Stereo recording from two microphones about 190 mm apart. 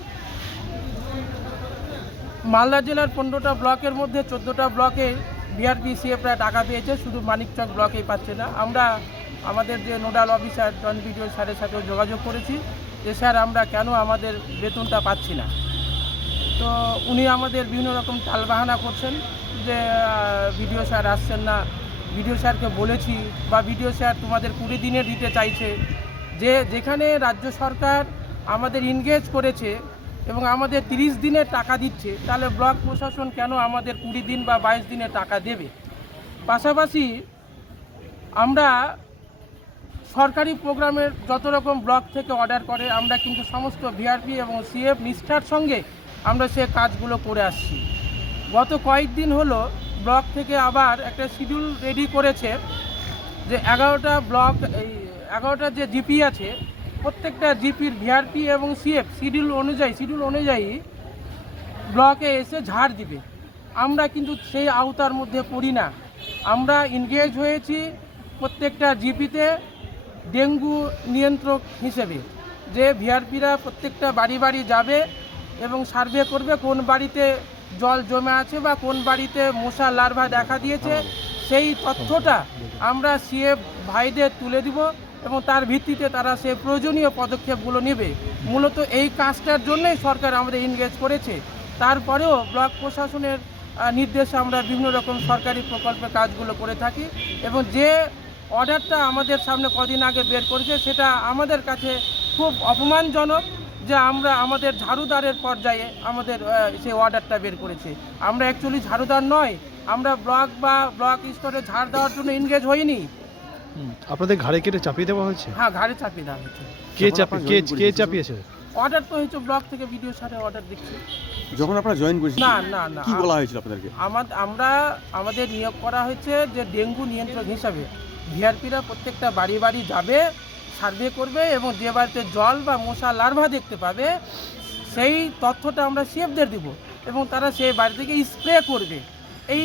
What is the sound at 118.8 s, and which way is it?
Speech, 15° left (ahead or behind).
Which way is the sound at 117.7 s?
15° right (ahead or behind).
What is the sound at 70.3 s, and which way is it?
Speech, 15° left (ahead or behind).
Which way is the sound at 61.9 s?
15° left (ahead or behind).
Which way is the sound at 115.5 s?
10° left (ahead or behind).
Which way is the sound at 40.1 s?
15° left (ahead or behind).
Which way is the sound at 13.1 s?
15° left (ahead or behind).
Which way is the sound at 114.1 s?
15° right (ahead or behind).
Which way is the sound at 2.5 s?
10° left (ahead or behind).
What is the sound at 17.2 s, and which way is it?
Speech, 15° left (ahead or behind).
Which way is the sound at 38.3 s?
15° left (ahead or behind).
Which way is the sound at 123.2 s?
30° left (ahead or behind).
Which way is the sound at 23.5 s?
10° left (ahead or behind).